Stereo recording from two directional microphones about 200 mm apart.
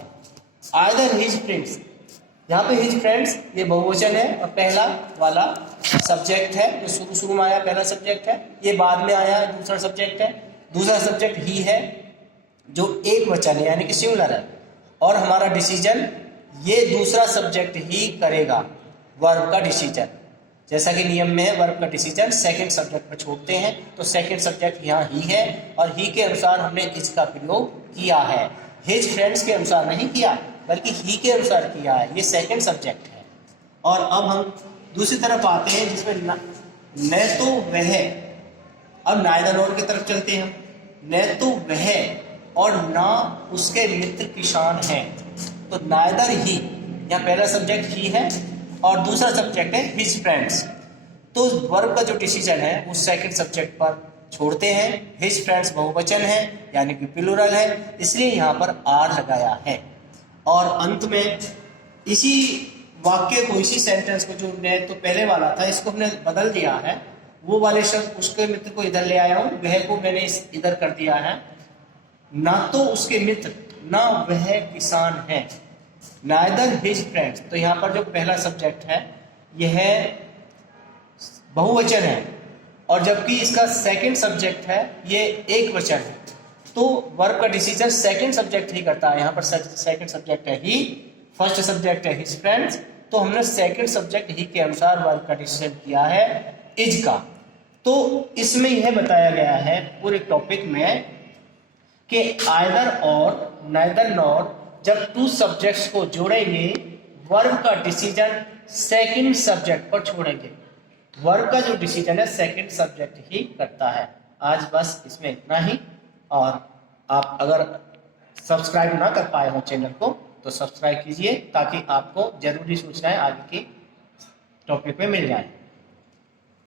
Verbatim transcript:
Either his friends, यहाँ पे his friends ये बहुवचन है और पहला वाला सब्जेक्ट है जो शुरू शुरू में आया, पहला सब्जेक्ट है, ये बाद में आया दूसरा सब्जेक्ट है। दूसरा सब्जेक्ट ही है जो एक वचन है यानी कि सिंगुलर है, और हमारा डिसीजन ये दूसरा सब्जेक्ट ही करेगा वर्ब का डिसीजन। जैसा कि नियम में है वर्ब का डिसीजन सेकंड सब्जेक्ट पर छोड़ते हैं, तो सेकंड सब्जेक्ट यहाँ ही है और ही के अनुसार हमने हिज का प्रयोग किया है, हिज फ्रेंड्स के अनुसार नहीं किया बल्कि ही के अनुसार किया है, ये सेकंड सब्जेक्ट है। और अब हम दूसरी तरफ आते हैं जिसमें न, न तो वह, अब नाइदर नॉर की तरफ चलते हैं हम। न तो वह और ना उसके मित्र किसान हैं, तो नाइदर ही, यहाँ पहला सब्जेक्ट ही है और दूसरा सब्जेक्ट है हिज फ्रेंड्स, तो वर्ब का जो डिसीजन है उस सेकंड सब्जेक्ट पर छोड़ते हैं। हिज फ्रेंड्स बहुवचन है यानी कि प्लूरल है, इसलिए यहाँ पर आर लगाया है। और अंत में इसी वाक्य को, इसी सेंटेंस को, जो ने तो पहले वाला था इसको हमने बदल दिया है, वो वाले शब्द उसके मित्र को इधर ले आया हूँ, वह को मैंने इधर कर दिया है। ना तो उसके मित्र, ना वह किसान है, नाइदर हिज फ्रेंड्स, तो यहाँ पर जो पहला सब्जेक्ट है यह बहुवचन है और जबकि इसका सेकंड सब्जेक्ट है ये एक वचन है, तो वर्ब का डिसीजन सेकंड सब्जेक्ट ही करता है। यहाँ पर सेकंड सब्जेक्ट है ही, फर्स्ट सब्जेक्ट है हिज फ्रेंड्स, तो हमने सेकंड सब्जेक्ट ही के अनुसार वर्ब का डिसीजन किया है इज का। तो इसमें यह बताया गया है पूरे टॉपिक में कि आइदर और, नाइदर नॉर जब टू सब्जेक्ट्स को जोड़ेंगे वर्ब का डिसीजन सेकंड सब्जेक्ट पर छोड़ेंगे, वर्ब का जो डिसीजन है सेकंड सब्जेक्ट ही करता है। आज बस इसमें इतना ही, और आप अगर सब्सक्राइब ना कर पाए हो चैनल को तो सब्सक्राइब कीजिए ताकि आपको जरूरी सूचनाएं आगे के टॉपिक में मिल जाए।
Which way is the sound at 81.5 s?
40° right (ahead or behind).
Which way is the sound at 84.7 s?
40° right (ahead or behind).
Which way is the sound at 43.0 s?
40° right (ahead or behind).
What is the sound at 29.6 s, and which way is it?
A woman's voice, 30° right (ahead or behind).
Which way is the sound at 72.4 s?
50° right (ahead or behind).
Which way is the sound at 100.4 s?
15° right (ahead or behind).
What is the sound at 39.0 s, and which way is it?
A woman's voice, 40° right (ahead or behind).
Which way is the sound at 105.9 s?
40° right (ahead or behind).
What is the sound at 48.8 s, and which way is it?
Speech, 35° right (ahead or behind).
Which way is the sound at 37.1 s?
40° right (ahead or behind).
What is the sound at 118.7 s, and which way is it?
A man's voice, 30° right (ahead or behind).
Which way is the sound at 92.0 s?
45° right (ahead or behind).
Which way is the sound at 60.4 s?
15° right (ahead or behind).